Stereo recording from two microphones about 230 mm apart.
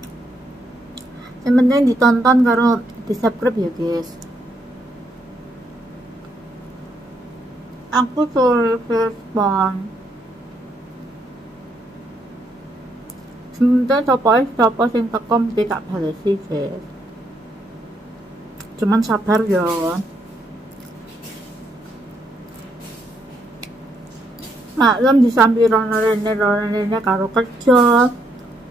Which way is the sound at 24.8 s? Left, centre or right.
Centre.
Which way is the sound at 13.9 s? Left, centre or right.
Centre.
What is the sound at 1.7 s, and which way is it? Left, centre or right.
A woman's voice, centre.